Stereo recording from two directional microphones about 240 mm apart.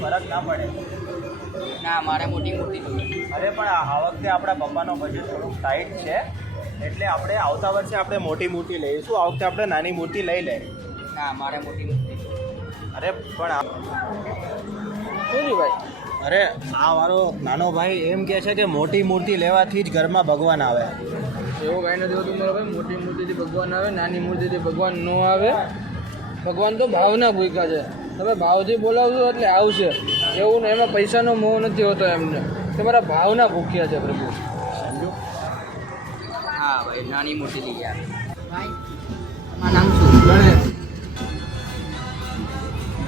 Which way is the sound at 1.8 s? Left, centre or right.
Centre.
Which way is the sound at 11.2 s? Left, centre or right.
Centre.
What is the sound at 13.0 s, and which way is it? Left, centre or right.
Speech, centre.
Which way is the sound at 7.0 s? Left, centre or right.
Centre.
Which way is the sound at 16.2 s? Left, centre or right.
Right.